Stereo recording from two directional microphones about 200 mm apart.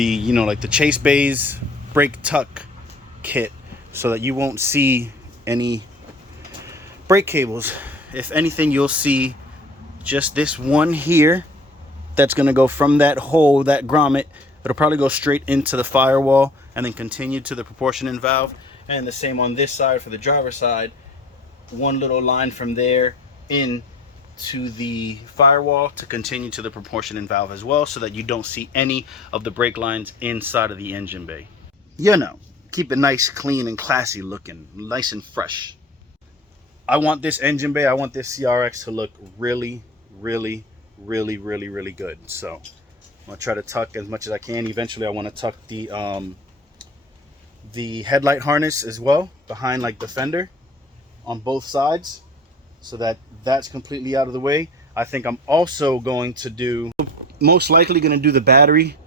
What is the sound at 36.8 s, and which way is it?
Speech, 5° right (ahead or behind).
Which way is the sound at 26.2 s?
5° right (ahead or behind).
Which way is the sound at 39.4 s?
15° right (ahead or behind).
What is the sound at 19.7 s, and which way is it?
Speech, 35° left (ahead or behind).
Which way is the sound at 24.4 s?
25° left (ahead or behind).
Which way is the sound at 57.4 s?
55° right (ahead or behind).